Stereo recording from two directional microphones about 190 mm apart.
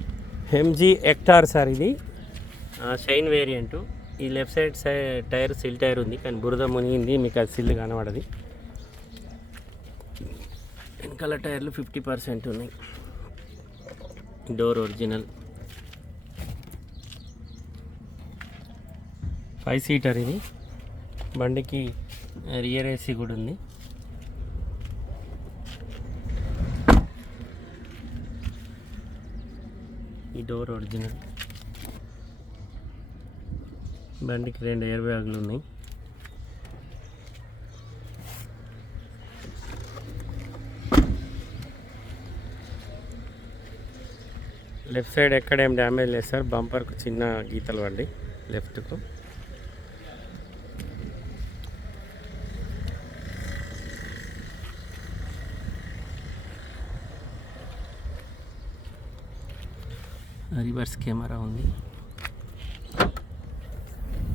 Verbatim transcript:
MG hectare sir, ఇది shine variant. ఈ left side side tyre సిల్ tyre ఉంది, కానీ బురద మునిగింది, మీకు అది సిల్ కనబడది. వెనకాల టైర్లు ఫిఫ్టీ పర్సెంట్ ఉన్నాయి. Door original. ఫైవ్ సీటర్ ఇది. బండికి రియర్ ఏసీ కూడా ఉంది. ఈ డోర్ ఒరిజినల్. బండికి రెండు ఎయిర్ బ్యాగులు ఉన్నాయి. లెఫ్ట్ సైడ్ ఎక్కడ ఏం డ్యామేజ్ లేదు సార్. బంపర్కు చిన్న గీతలు పడ్డాయి లెఫ్ట్కు. రివర్స్ కెమెరా ఉంది.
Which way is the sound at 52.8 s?
70° left (ahead or behind).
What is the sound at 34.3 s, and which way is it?
Speech, 20° left (ahead or behind).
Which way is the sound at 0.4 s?
15° left (ahead or behind).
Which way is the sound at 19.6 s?
Centre (ahead or behind).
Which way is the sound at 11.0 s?
5° left (ahead or behind).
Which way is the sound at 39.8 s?
65° left (ahead or behind).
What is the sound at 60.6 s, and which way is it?
Speech, centre (ahead or behind).